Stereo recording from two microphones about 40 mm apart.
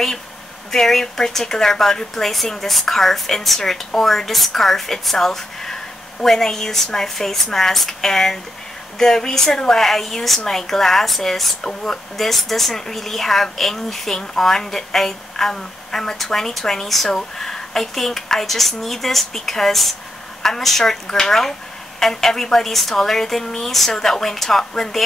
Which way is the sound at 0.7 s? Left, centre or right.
Centre.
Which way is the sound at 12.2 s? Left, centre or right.
Centre.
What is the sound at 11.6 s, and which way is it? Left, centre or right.
A woman's voice, centre.